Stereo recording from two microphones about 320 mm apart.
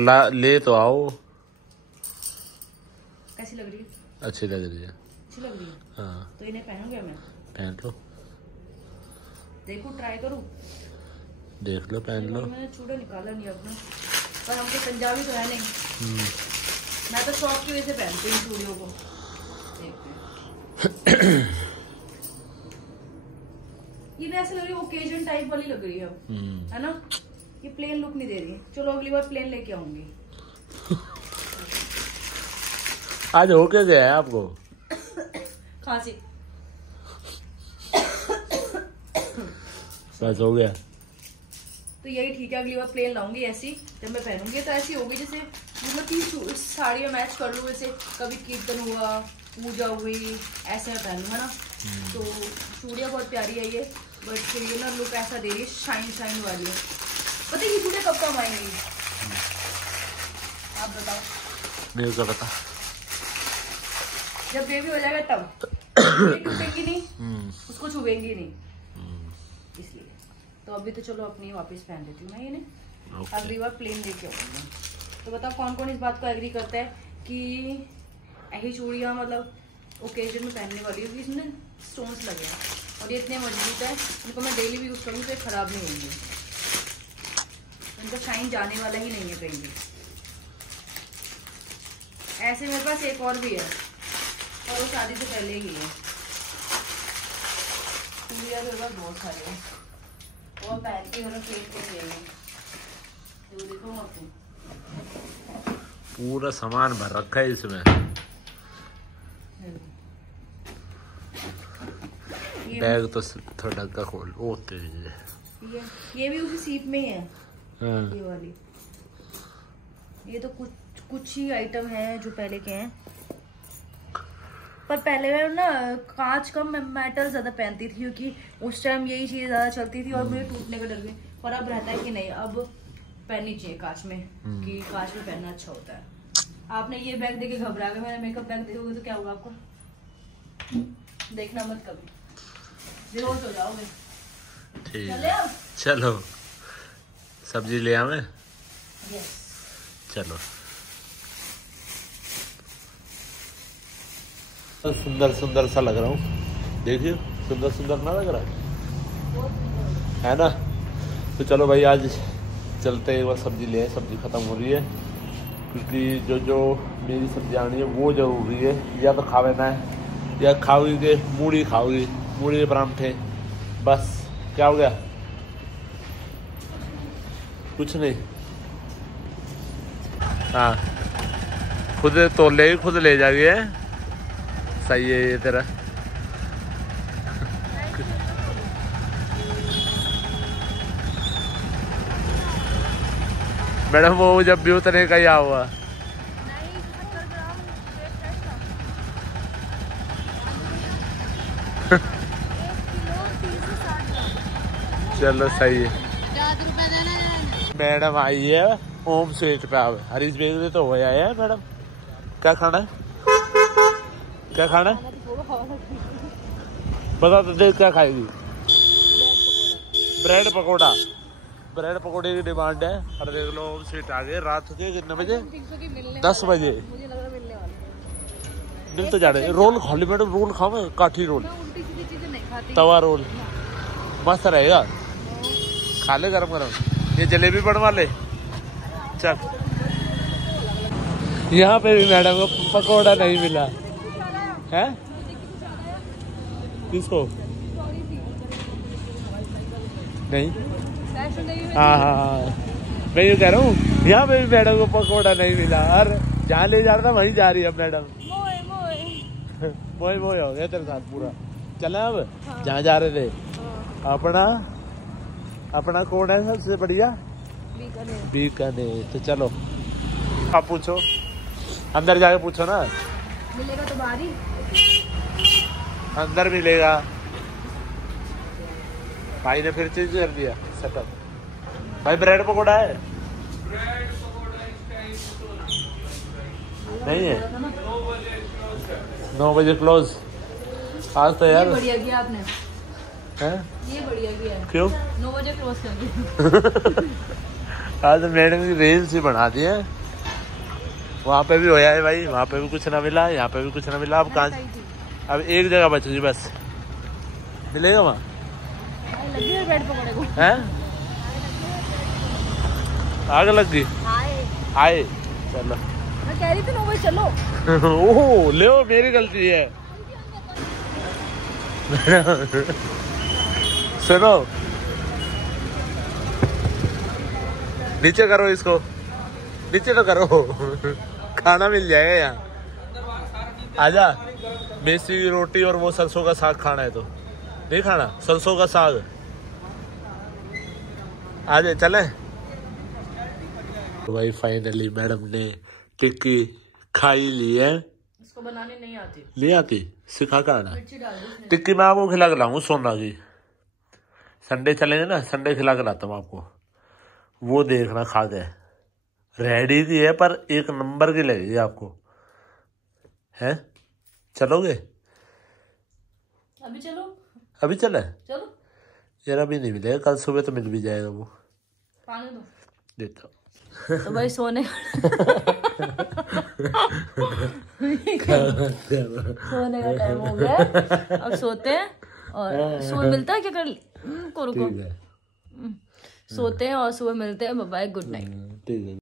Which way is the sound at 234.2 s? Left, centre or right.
Centre.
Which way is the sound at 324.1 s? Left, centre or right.
Centre.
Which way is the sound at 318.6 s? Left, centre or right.
Right.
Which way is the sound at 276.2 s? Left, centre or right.
Centre.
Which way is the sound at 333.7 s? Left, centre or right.
Centre.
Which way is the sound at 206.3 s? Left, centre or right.
Left.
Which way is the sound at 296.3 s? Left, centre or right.
Centre.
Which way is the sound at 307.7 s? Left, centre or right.
Centre.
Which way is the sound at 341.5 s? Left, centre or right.
Centre.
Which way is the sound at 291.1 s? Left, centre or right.
Centre.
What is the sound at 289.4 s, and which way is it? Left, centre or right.
Speech, centre.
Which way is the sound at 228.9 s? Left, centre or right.
Centre.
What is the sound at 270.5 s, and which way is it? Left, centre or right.
Speech, centre.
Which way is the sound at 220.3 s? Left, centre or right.
Right.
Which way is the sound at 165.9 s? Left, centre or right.
Centre.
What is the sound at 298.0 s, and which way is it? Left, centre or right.
Speech, centre.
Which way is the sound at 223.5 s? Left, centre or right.
Centre.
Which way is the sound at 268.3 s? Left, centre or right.
Centre.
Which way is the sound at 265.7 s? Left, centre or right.
Centre.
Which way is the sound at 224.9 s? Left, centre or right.
Centre.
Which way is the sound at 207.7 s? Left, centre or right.
Centre.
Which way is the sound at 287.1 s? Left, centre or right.
Centre.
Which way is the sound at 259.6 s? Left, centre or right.
Centre.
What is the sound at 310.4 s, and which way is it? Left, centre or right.
Speech, centre.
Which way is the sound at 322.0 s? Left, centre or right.
Centre.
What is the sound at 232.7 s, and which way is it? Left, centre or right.
Speech, right.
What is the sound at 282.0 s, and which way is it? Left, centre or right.
A man's voice, centre.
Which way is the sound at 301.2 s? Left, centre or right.
Centre.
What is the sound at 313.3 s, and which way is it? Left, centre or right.
Speech, centre.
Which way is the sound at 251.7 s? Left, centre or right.
Centre.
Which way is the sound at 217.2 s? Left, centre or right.
Right.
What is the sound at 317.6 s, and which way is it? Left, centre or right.
Speech, centre.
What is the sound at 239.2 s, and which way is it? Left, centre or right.
Speech, centre.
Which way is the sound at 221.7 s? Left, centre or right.
Centre.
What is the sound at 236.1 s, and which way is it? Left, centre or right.
Speech, centre.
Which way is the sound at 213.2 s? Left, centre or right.
Centre.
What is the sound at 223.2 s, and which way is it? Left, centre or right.
Speech, centre.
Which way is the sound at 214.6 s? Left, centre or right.
Right.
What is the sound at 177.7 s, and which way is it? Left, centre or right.
Speech, centre.